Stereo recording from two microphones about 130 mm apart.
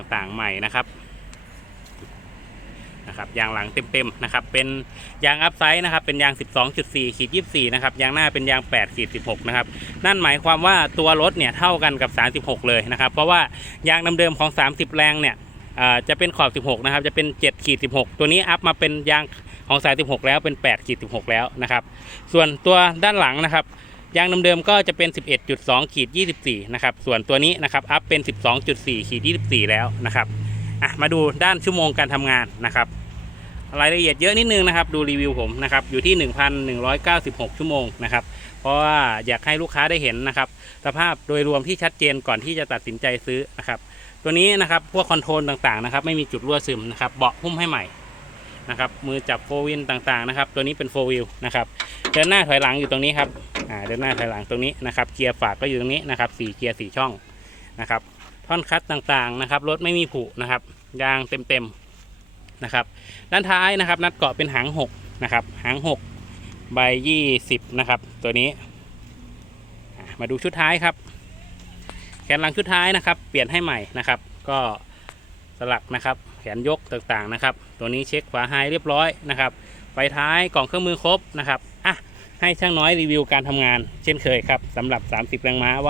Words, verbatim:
ต่างใหม่นะครับนะครับยางหลังเต็มๆนะครับเป็นยางอัพไซด์นะครับเป็นยาง สิบสองจุดสี่ ขีด ยี่สิบสี่นะครับยางหน้าเป็นยาง แปด ขีด สิบหกนะครับนั่นหมายความว่าตัวรถเนี่ยเท่ากันกับสามสิบหกเลยนะครับเพราะว่ายางเดิมๆของสามสิบแรงเนี่ยจะเป็นขอบสิบหกนะครับจะเป็น เจ็ด ขีด สิบหกตัวนี้อัพมาเป็นยางของสามสิบหกแล้วเป็น แปด ขีด สิบหกแล้วนะครับส่วนตัวด้านหลังนะครับยางเดิมๆก็จะเป็น สิบเอ็ดจุดสอง ขีด ยี่สิบสี่นะครับส่วนตัวนี้นะครับอัพเป็น สิบสองจุดสี่ ขีด ยี่สิบสี่แล้วนะครับอ่ะมาดูด้านชั่วโมงการทำงานนะครับรายละเอียดเยอะนิดนึงนะครับดูรีวิวผมนะครับอยู่ที่ หนึ่งพันหนึ่งร้อยเก้าสิบหก ชั่วโมงนะครับเพราะว่าอยากให้ลูกค้าได้เห็นนะครับสภาพโดยรวมที่ชัดเจนก่อนที่จะตัดสินใจซื้อนะครับตัวนี้นะครับพวกคอนโทรลต่างๆนะครับไม่มีจุดรั่วซึมนะครับเบาะหุ้มให้ใหม่นะครับมือจับโฟวินต่างๆนะครับตัวนี้เป็นโฟวิลนะครับเดินหน้าถอยหลังอยู่ตรงนี้ครับอ่าเดินหน้าถอยหลังตรงนี้นะครับเกียร์ฝากก็อยู่ตรงนี้นะครับสี่เกียร์สี่ช่องนะครับท่อนคัสต่างๆนะครับรถไม่มีผุนะครับยางเต็มๆนะครับด้านท้ายนะครับนัดเกาะเป็นหางหกนะครับหางหกใบยี่สิบนะครับตัวนี้มาดูชุดท้ายครับแขนหลังชุดท้ายนะครับเปลี่ยนให้ใหม่นะครับก็สลักนะครับแขนยกต่างๆนะครับตัวนี้เช็คฝาไฮเรียบร้อยนะครับไฟท้ายกล่องเครื่องมือครบนะครับอ่ะให้ช่างน้อยรีวิวการทำงานเช่นเคยครับสำหรับสามสิบแรงม้าว่า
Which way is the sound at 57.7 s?
20° left (ahead or behind).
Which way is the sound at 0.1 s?
5° left (ahead or behind).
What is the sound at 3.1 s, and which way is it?
Speech, 10° left (ahead or behind).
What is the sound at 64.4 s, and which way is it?
Speech, 10° right (ahead or behind).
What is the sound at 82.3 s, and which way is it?
Speech, 20° right (ahead or behind).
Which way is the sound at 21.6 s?
5° left (ahead or behind).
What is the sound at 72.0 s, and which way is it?
Speech, 5° left (ahead or behind).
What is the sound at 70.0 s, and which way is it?
Speech, 5° left (ahead or behind).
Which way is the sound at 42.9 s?
10° left (ahead or behind).